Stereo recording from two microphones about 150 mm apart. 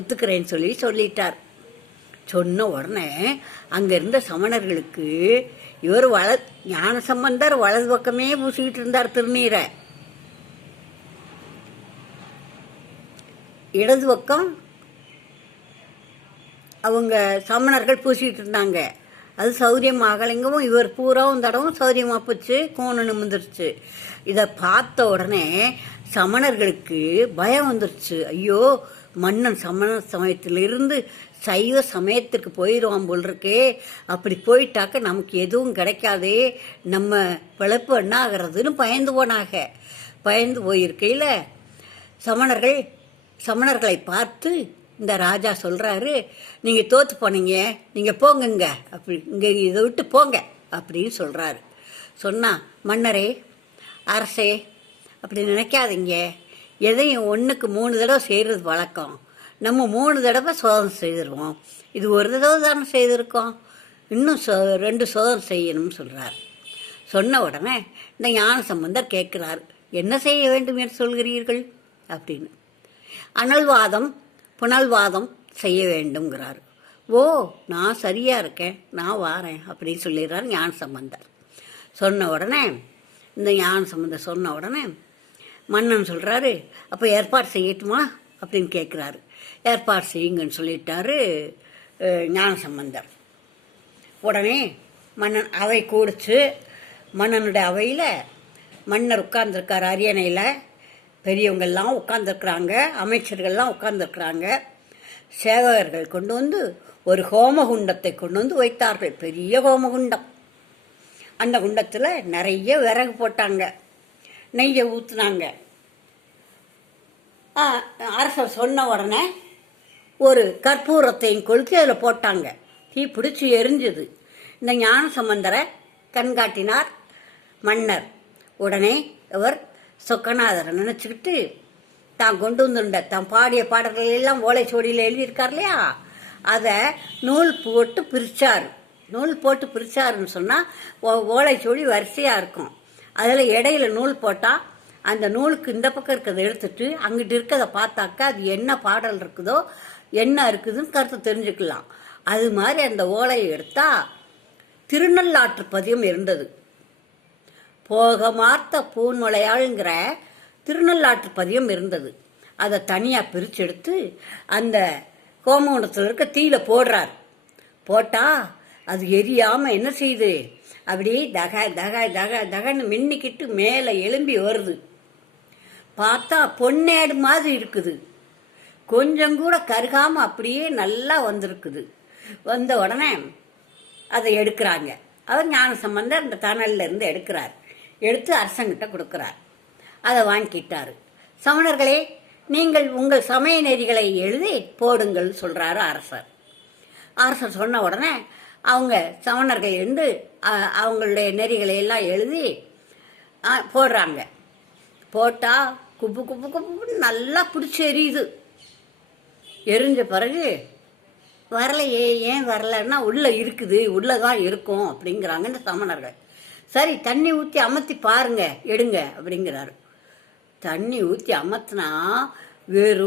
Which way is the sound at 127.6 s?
20° right (ahead or behind).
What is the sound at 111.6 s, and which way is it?
Speech, 20° right (ahead or behind).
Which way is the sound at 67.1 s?
25° right (ahead or behind).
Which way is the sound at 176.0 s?
20° right (ahead or behind).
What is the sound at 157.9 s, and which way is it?
A woman's voice, 15° right (ahead or behind).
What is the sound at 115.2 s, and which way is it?
Speech, 25° right (ahead or behind).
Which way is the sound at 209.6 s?
15° right (ahead or behind).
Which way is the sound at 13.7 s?
20° right (ahead or behind).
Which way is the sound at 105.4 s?
25° right (ahead or behind).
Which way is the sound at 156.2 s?
15° right (ahead or behind).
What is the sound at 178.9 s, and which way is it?
A woman's voice, 15° right (ahead or behind).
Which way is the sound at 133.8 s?
15° right (ahead or behind).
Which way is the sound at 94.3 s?
25° right (ahead or behind).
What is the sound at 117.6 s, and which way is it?
A woman's voice, 15° right (ahead or behind).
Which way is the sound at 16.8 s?
20° right (ahead or behind).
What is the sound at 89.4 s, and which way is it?
Speech, 25° right (ahead or behind).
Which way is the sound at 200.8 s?
20° right (ahead or behind).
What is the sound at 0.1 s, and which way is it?
A woman's voice, 25° right (ahead or behind).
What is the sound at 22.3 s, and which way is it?
Speech, 25° right (ahead or behind).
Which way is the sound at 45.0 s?
25° right (ahead or behind).